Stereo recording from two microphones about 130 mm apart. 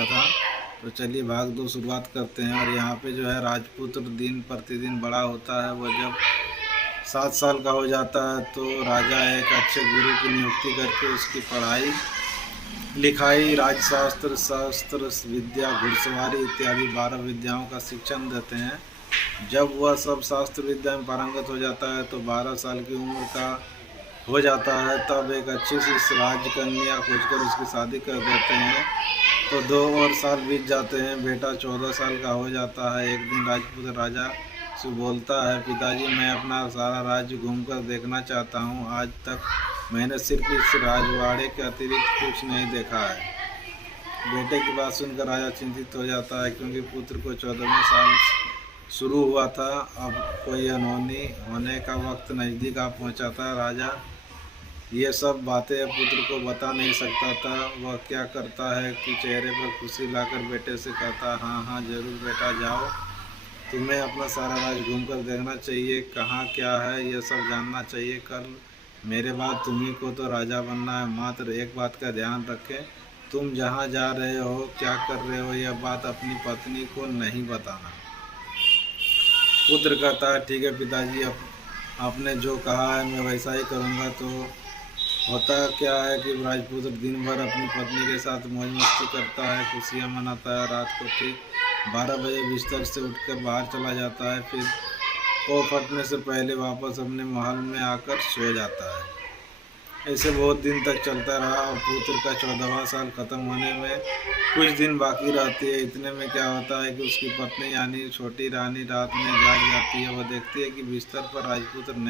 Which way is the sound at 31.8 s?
25° left (ahead or behind).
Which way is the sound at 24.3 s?
25° left (ahead or behind).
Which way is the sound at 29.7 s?
25° left (ahead or behind).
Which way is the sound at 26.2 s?
Centre (ahead or behind).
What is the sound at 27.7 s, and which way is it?
Speech, 25° left (ahead or behind).